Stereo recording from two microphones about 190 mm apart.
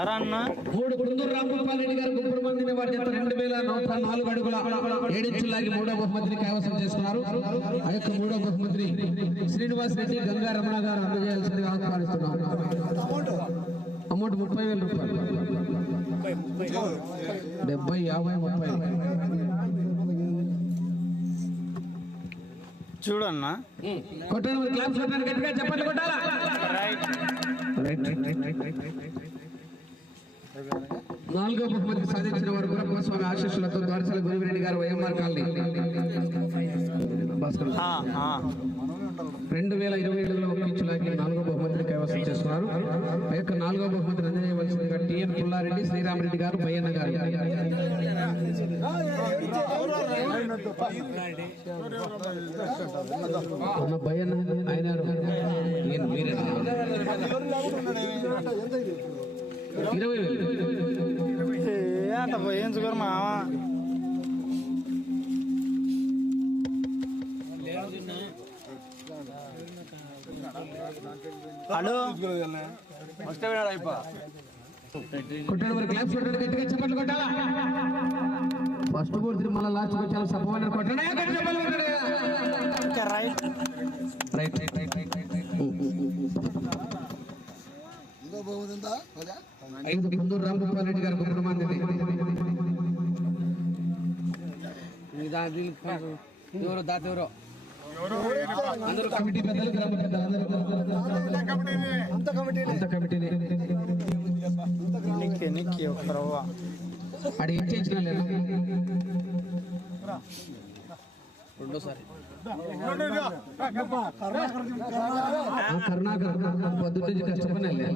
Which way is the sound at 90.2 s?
5° left (ahead or behind).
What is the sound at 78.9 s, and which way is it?
A man's voice, 15° left (ahead or behind).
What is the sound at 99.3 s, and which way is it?
Speech, 60° left (ahead or behind).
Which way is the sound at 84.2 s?
10° right (ahead or behind).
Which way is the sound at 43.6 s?
10° right (ahead or behind).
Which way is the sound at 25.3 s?
10° left (ahead or behind).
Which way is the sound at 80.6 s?
35° left (ahead or behind).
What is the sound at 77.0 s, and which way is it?
A man's voice, 50° left (ahead or behind).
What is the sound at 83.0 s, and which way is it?
A man's voice, 15° left (ahead or behind).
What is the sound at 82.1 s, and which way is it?
Music, 25° left (ahead or behind).